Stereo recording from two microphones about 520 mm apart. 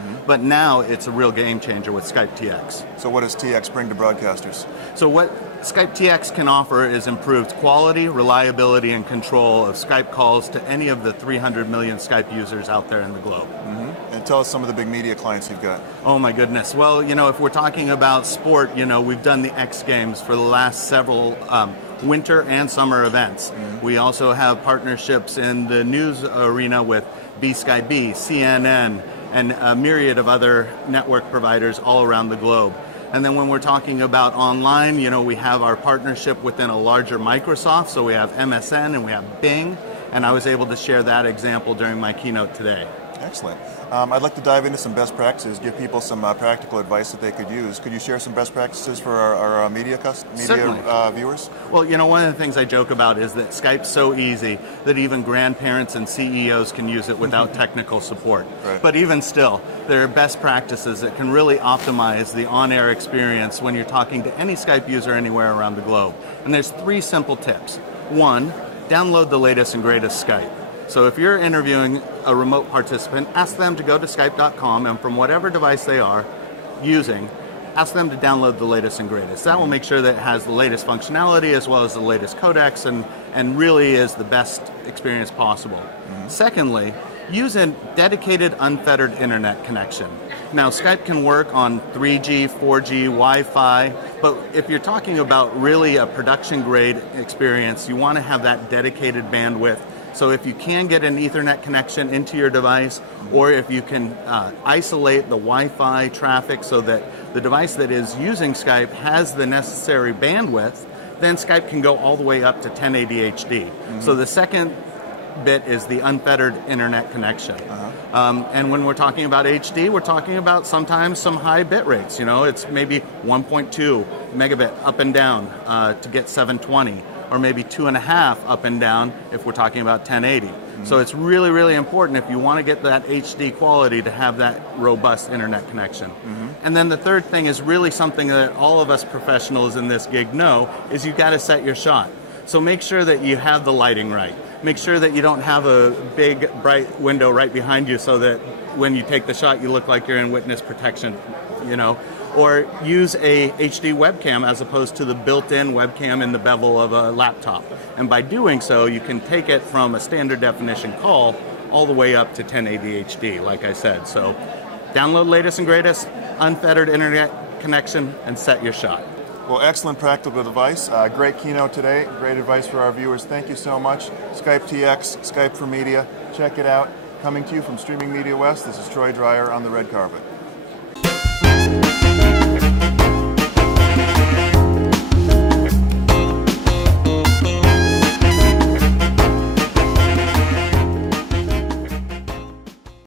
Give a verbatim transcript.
Mm-hmm. But now it's a real game changer with Skype T X. So what does T X bring to broadcasters? So what Skype T X can offer is improved quality, reliability, and control of Skype calls to any of the three hundred million Skype users out there in the globe. Mm-hmm. And tell us some of the big media clients you've got. Oh my goodness. Well, you know, if we're talking about sport, you know, we've done the X Games for the last several um, winter and summer events. Mm-hmm. We also have partnerships in the news arena with B Sky B, C N N, and a myriad of other network providers all around the globe. And then when we're talking about online, you know, we have our partnership within a larger Microsoft, so we have M S N and we have Bing, and I was able to share that example during my keynote today. Excellent. Um, I'd like to dive into some best practices, give people some uh, practical advice that they could use. Could you share some best practices for our, our uh, media, cust- media uh, viewers? Well, you know, one of the things I joke about is that Skype's so easy that even grandparents and C E Os can use it without technical support. Right. But even still, there are best practices that can really optimize the on-air experience when you're talking to any Skype user anywhere around the globe. And there's three simple tips. One, download the latest and greatest Skype. So if you're interviewing a remote participant, ask them to go to skype dot com and from whatever device they are using, ask them to download the latest and greatest. That will make sure that it has the latest functionality as well as the latest codecs and, and really is the best experience possible. Mm-hmm. Secondly, use a dedicated unfettered internet connection. Now, Skype can work on three G, four G, Wi-Fi, but if you're talking about really a production grade experience, you want to have that dedicated bandwidth. So if you can get an Ethernet connection into your device, or if you can uh, isolate the Wi-Fi traffic so that the device that is using Skype has the necessary bandwidth, then Skype can go all the way up to ten eighty H D. Mm-hmm. So the second bit is the unfettered internet connection. Uh-huh. Um, and when we're talking about H D, we're talking about sometimes some high bit rates. You know, it's maybe one point two megabit up and down uh, to get seven twenty. Or maybe two and a half up and down if we're talking about ten eighty. Mm-hmm. So it's really, really important if you want to get that H D quality to have that robust internet connection. Mm-hmm. And then the third thing is really something that all of us professionals in this gig know, is you got to set your shot. So make sure that you have the lighting right. Make sure that you don't have a big, bright window right behind you so that when you take the shot, you look like you're in witness protection, you know. Or use a H D webcam as opposed to the built-in webcam in the bevel of a laptop. And by doing so, you can take it from a standard definition call all the way up to ten eighty H D, like I said. So download latest and greatest, unfettered internet connection, and set your shot. Well, excellent practical advice. Uh, great keynote today. Great advice for our viewers. Thank you so much. Skype T X, Skype for Media. Check it out. Coming to you from Streaming Media West, this is Troy Dreyer on the red carpet.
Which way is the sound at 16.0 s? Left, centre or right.
Left.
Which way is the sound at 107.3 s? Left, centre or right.
Left.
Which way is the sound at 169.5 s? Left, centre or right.
Right.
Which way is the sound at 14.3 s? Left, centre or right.
Right.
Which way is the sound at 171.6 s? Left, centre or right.
Right.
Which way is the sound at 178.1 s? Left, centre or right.
Right.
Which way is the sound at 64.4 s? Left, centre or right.
Left.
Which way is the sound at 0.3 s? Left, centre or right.
Left.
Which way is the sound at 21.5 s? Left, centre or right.
Left.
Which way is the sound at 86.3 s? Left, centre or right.
Left.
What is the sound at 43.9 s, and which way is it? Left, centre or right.
Speech, right.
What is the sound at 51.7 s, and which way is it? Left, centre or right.
A man's voice, left.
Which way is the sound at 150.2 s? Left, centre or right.
Left.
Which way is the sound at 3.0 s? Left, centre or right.
Right.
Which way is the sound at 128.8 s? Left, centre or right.
Left.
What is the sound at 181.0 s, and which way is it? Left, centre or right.
Music, centre.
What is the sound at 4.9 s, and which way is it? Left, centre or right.
Speech, left.